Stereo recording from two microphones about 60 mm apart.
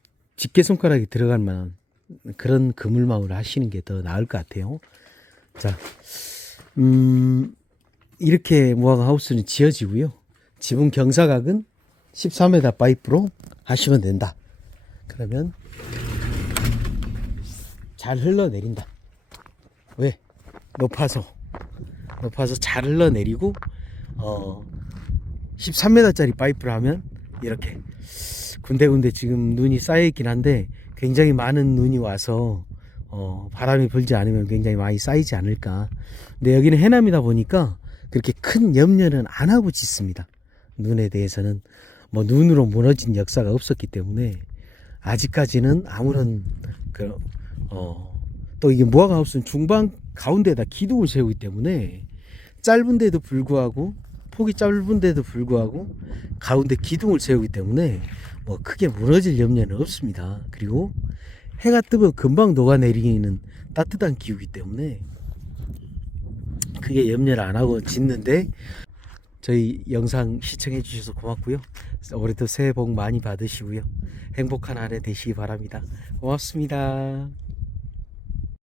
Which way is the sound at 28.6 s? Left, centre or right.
Left.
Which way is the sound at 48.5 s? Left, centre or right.
Left.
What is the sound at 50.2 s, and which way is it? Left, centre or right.
Speech, left.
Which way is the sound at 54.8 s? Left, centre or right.
Centre.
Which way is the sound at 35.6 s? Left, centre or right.
Left.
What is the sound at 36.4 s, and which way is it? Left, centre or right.
Speech, left.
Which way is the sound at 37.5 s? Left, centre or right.
Left.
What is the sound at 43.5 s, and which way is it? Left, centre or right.
Speech, left.